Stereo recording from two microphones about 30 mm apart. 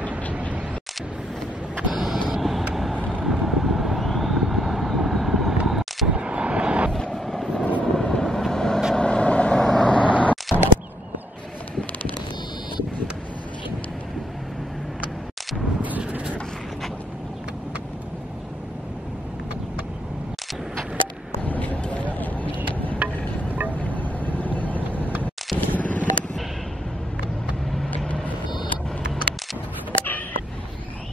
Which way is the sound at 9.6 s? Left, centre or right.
Left.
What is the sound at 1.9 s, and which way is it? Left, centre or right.
Vehicle, right.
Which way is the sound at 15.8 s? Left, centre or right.
Right.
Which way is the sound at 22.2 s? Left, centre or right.
Left.